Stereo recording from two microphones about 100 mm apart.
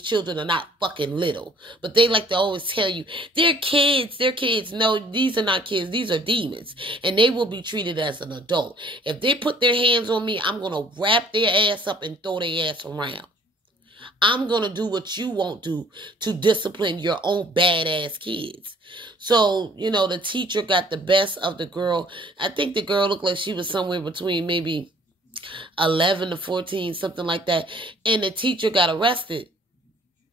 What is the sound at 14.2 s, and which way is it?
A woman's voice, 55° right (ahead or behind).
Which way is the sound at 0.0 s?
50° right (ahead or behind).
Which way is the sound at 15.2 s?
45° right (ahead or behind).